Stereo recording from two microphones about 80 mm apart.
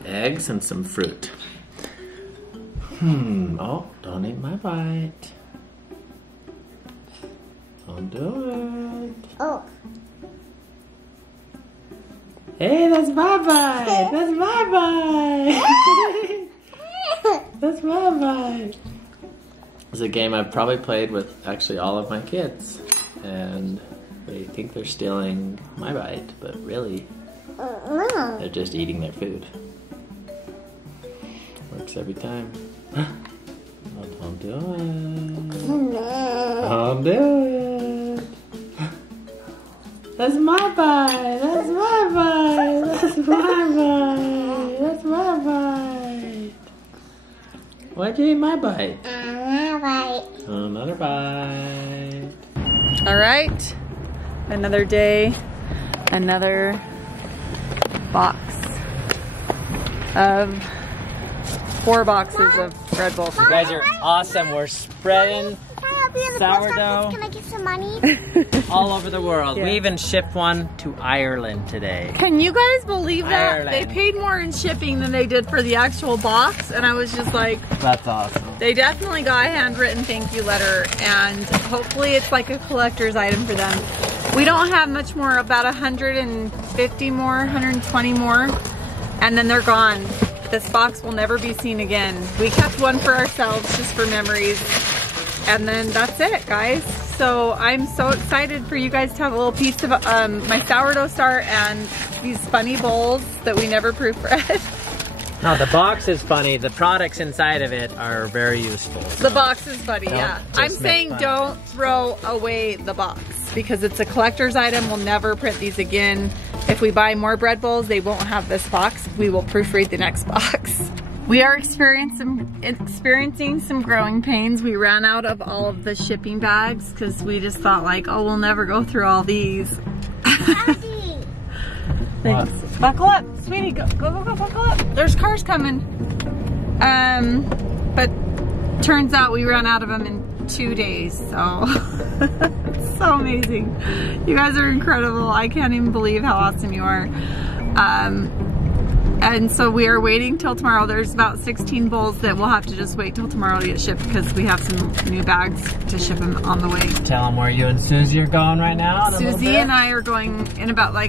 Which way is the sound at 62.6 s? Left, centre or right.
Centre.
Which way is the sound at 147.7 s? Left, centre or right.
Centre.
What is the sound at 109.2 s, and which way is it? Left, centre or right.
Speech, centre.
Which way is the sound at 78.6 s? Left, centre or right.
Centre.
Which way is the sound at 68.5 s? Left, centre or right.
Centre.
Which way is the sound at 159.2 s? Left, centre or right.
Centre.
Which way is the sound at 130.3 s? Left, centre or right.
Right.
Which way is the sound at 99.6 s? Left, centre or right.
Centre.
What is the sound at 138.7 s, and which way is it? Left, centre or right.
A woman's voice, centre.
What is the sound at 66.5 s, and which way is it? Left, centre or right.
Speech, left.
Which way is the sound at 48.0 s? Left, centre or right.
Right.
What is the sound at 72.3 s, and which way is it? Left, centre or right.
Speech, centre.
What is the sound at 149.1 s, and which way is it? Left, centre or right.
A woman's voice, centre.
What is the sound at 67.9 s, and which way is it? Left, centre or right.
Speech, right.